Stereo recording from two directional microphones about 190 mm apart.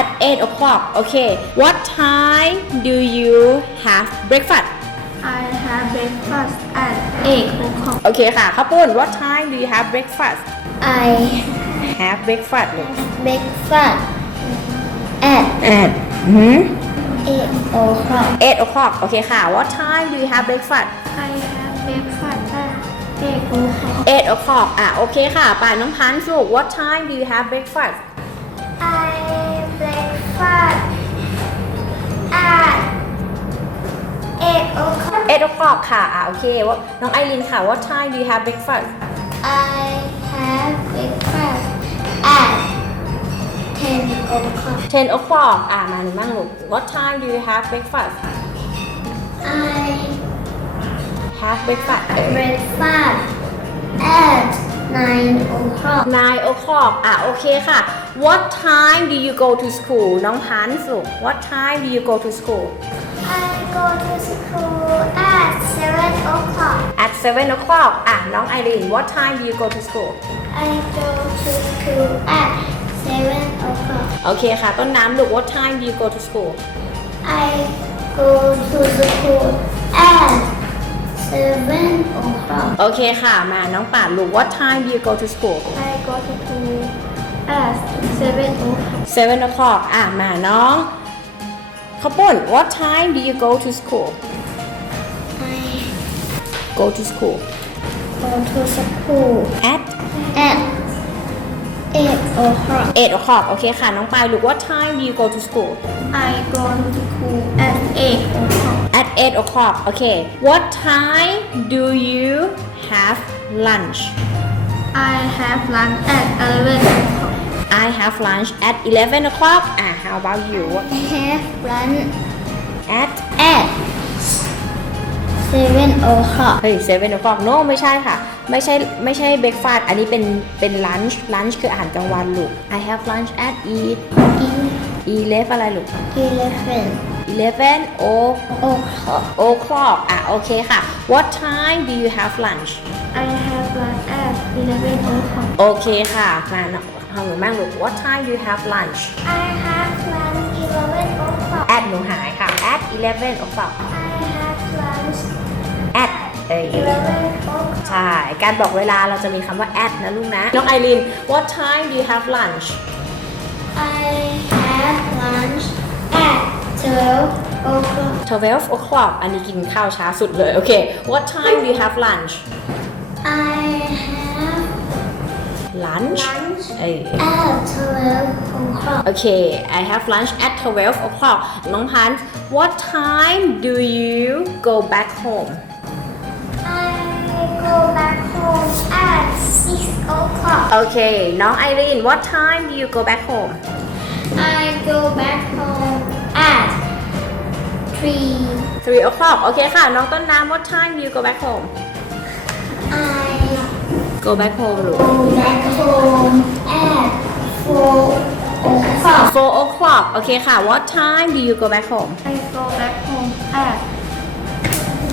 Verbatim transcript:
eight o'clock. Okay. What time do you have breakfast? I have breakfast at eight o'clock. Okay ค่ะข้าวปุ้น What time do you have breakfast? I have breakfast. Breakfast at at hmm eight o'clock. eight o'clock. Okay ค่ะ What time do you have breakfast? I have breakfast at eight o'clock. eight o'clock อ่ะโอเคค่ะป่านน้องพันธุ์ลูก What time do you have breakfast? I breakfast at eight o'clock. eight o'clock ค่ะอ่ะโอเคน้องไอรินค่ะ What time do you have breakfast? I have breakfast at ten o'clock. ten o'clock อ่ะมาหนึ่งบ้างลูก What time do you have breakfast? I have breakfast breakfast at nine o'clock. nine o'clock อ่ะโอเคค่ะ What time do you go to school น้องพันธุ์ลูก What time do you go to school? I go to school at seven o'clock. At seven o'clock อ่ะน้องไอริน What time do you go to school? I go to school at seven o'clock. โอเคค่ะต้นน้ำลูก What time do you go to school? I go to school at seven o'clock. โอเคค่ะมาน้องป่านลูก What time do you go to school? I go to school at seven o'clock. seven o'clock อ่ะมาน้องข้าวปุ้น What time do you go to school? I go to school. Go to school at at eight o'clock. eight o'clock โอเคค่ะน้องปายลูก What time do you go to school? I go to school at eight o'clock. At eight o'clock โอเค What time do you have lunch? I have lunch at eleven o'clock. I have lunch at eleven o'clock. Ah, how about you? I have lunch at at seven o'clock. เฮ้ย seven o'clock no ไม่ใช่ค่ะไม่ใช่ไม่ใช่ breakfast อันนี้เป็นเป็น lunch lunch คืออาหารกลางวันลูก I have lunch at e eleven อะไรลูก eleven eleven o'clock o'clock อ่ะโอเคค่ะ What time do you have lunch? I have lunch at eleven o'clock. โอเคค่ะมาทำหนูมั่งลูก What time do you have lunch? I have lunch eleven o'clock. At หนูหายค่ะ at eleven o'clock. I have lunch at eleven o'clock. ใช่การบอกเวลาเราจะมีคำว่า at นะลูกนะน้องไอริน What time do you have lunch? I have lunch at twelve o'clock. twelve o'clock อันนี้กินข้าวช้าสุดเลยโอเค What time do you have lunch? I have lunch at twelve o'clock. Okay, I have lunch at twelve o'clock. น้องพันธุ์ What time do you go back home? I go back home at six o'clock. Okay, น้องไอริน What time do you go back home? I go back home at three. three o'clock. Okay ค่ะน้องต้นน้ำ What time do you go back home? I go back home ลูก go back home at four o'clock. four o'clock. Okay ค่ะ What time do you go back home? I go back home at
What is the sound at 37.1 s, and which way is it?
A woman's voice, 15° left (ahead or behind).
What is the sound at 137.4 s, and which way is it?
A woman's voice, 15° left (ahead or behind).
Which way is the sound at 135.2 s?
15° left (ahead or behind).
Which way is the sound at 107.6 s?
Centre (ahead or behind).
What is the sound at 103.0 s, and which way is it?
A woman's voice, 25° left (ahead or behind).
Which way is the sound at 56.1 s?
25° left (ahead or behind).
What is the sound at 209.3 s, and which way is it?
A woman's voice, 25° left (ahead or behind).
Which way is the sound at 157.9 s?
10° left (ahead or behind).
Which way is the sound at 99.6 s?
25° left (ahead or behind).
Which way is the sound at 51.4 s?
25° left (ahead or behind).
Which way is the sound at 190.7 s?
10° left (ahead or behind).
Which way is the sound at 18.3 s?
15° left (ahead or behind).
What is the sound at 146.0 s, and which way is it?
A woman's voice, 15° left (ahead or behind).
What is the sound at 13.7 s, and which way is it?
A woman's voice, 5° left (ahead or behind).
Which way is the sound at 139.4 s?
15° left (ahead or behind).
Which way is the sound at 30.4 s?
Centre (ahead or behind).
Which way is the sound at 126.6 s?
20° left (ahead or behind).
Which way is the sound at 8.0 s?
20° left (ahead or behind).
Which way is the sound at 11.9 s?
10° left (ahead or behind).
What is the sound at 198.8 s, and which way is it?
A woman's voice, 15° left (ahead or behind).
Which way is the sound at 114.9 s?
Centre (ahead or behind).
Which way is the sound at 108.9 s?
25° left (ahead or behind).